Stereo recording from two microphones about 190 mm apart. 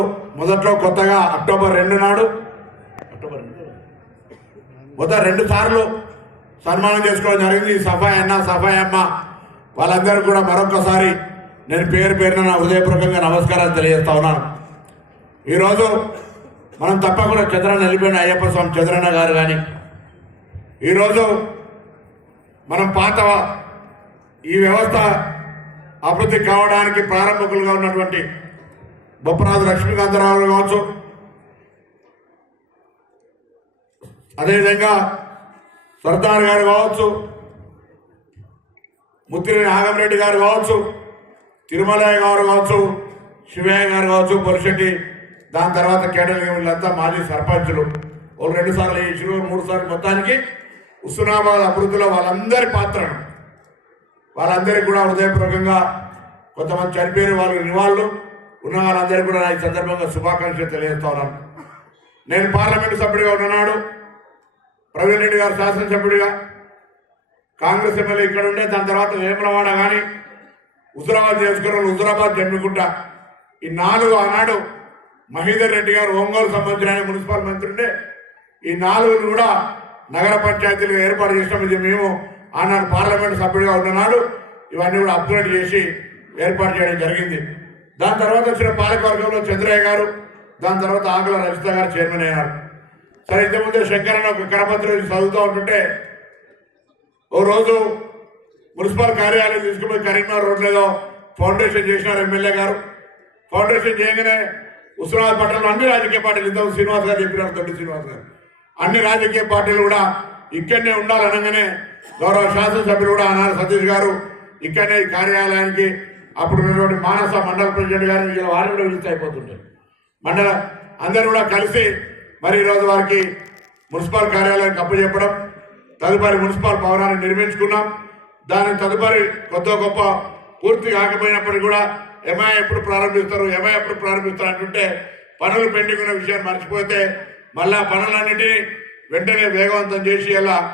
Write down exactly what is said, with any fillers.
మొదట్లో కొత్తగా అక్టోబర్ రెండు నాడు అక్టోబర్ మొదట రెండు సార్లు సన్మానం చేసుకోవడం జరిగింది. సఫాయి అన్న సఫాయి అమ్మ వాళ్ళందరూ కూడా మరొకసారి నేను పేరు పేరున నా హృదయపూర్వకంగా నమస్కారాలు తెలియజేస్తా ఉన్నాను. ఈరోజు మనం తప్పకుండా చంద్రన్న వెళ్ళిపోయిన అయ్యప్ప స్వామి చంద్రన్న గారు కానీ ఈరోజు మనం పాత ఈ వ్యవస్థ అభివృద్ధి కావడానికి ప్రారంభకులుగా ఉన్నటువంటి బొప్పరాజు లక్ష్మీకాంతరావు కావచ్చు, అదేవిధంగా సర్దార్ గారు కావచ్చు, ముత్తిరెడ్డి నాగంరెడ్డి గారు కావచ్చు, తిరుమలయ్య గారు కావచ్చు, శివయ్య గారు కావచ్చు, పొలిశెట్టి, దాని తర్వాత కేటల్ వీళ్ళంతా మాజీ సర్పంచులు. వాళ్ళు రెండు సార్లు ఇచ్చిన మూడు సార్లు మొత్తానికి హుస్నాబాద్ అభివృద్ధిలో వాళ్ళందరి పాత్రను వాళ్ళందరికీ కూడా హృదయపూర్వకంగా కొంతమంది చనిపోయిన వాళ్ళు నివాళులు ఉన్న వాళ్ళందరికీ కూడా ఈ సందర్భంగా శుభాకాంక్షలు తెలియజేస్తా ఉన్నాను. నేను పార్లమెంటు సభ్యుడిగా ఉన్ననాడు ప్రవీణ్ రెడ్డి గారు శాసనసభ్యుడిగా కాంగ్రెస్ ఎమ్మెల్యే ఇక్కడ ఉండే, దాని తర్వాత వేములవాడ కానీ హుజురాబాద్ చేసుకున్న హుజురాబాద్ జమ్మికుంట ఈ నాలుగు ఆనాడు మహేందర్ రెడ్డి గారు ఒంగోలు సంబంధించిన మున్సిపల్ మంత్రి ఉండే ఈ నాలుగును కూడా నగర పంచాయతీలు ఏర్పాటు చేసినాం. ఇది మేము ఆనాడు పార్లమెంటు సభ్యుడిగా ఉన్ననాడు ఇవన్నీ కూడా అప్గ్రేడ్ చేసి ఏర్పాటు చేయడం జరిగింది. దాని తర్వాత వచ్చిన పాలకవర్గంలో చంద్రయ్య గారు, దాని తర్వాత ఆకుల రజిత గారు చైర్మన్ అయ్యారు. సరే ఇంతకుముందు శంకరన్న ఒక కరపత్రం చదువుతూ ఉంటుంటే ఓ రోజు మున్సిపల్ కార్యాలయం తీసుకుపోయి కరీంనగర్ రోడ్లేదో ఫౌండేషన్ చేసినారు ఎమ్మెల్యే గారు. ఫౌండేషన్ చేయగానే హుస్నాబాద్ పట్టణంలో అన్ని రాజకీయ పార్టీలు ఇంతకు శ్రీనివాస్ గారు చెప్పినారు, తొట్టి శ్రీనివాస్ గారు అన్ని రాజకీయ పార్టీలు కూడా ఇక్కడనే ఉండాలనగానే గౌరవ శాసనసభ్యులు కూడా ఆనాడు సతీష్ గారు ఇక్కడనే కార్యాలయానికి అప్పుడు ఉన్నటువంటి మానస మండల ప్రెసిడెంట్ గారిని ఇలా వారిని కూడా పిలిచి అయిపోతుంటారు మండల అందరూ కూడా కలిసి మరి ఈరోజు వారికి మున్సిపల్ కార్యాలయానికి అప్పచెప్పడం, తదుపరి మున్సిపల్ భవనాన్ని నిర్మించుకున్నాం. దాని తదుపరి కొత్త గొప్ప పూర్తి కాకపోయినప్పటికీ కూడా ఎంఐ ఎప్పుడు ప్రారంభిస్తారు ఎంఐ ఎప్పుడు ప్రారంభిస్తారు అంటుంటే పనులు పెండింగ్ ఉన్న విషయాన్ని మర్చిపోతే మళ్ళా పనులన్నింటినీ వెంటనే వేగవంతం చేసి ఇలా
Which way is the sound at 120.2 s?
35° right (ahead or behind).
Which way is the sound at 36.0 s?
35° right (ahead or behind).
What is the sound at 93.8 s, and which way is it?
A man's voice, 35° right (ahead or behind).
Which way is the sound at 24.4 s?
35° right (ahead or behind).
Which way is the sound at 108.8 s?
35° right (ahead or behind).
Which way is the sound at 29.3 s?
35° right (ahead or behind).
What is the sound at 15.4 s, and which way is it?
A man's voice, 35° right (ahead or behind).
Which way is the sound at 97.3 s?
35° right (ahead or behind).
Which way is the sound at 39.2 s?
35° right (ahead or behind).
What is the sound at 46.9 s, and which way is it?
A man's voice, 35° right (ahead or behind).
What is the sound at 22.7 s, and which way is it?
A man's voice, 35° right (ahead or behind).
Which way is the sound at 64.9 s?
35° right (ahead or behind).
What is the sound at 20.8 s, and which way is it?
A man's voice, 35° right (ahead or behind).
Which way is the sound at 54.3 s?
35° right (ahead or behind).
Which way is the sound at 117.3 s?
35° right (ahead or behind).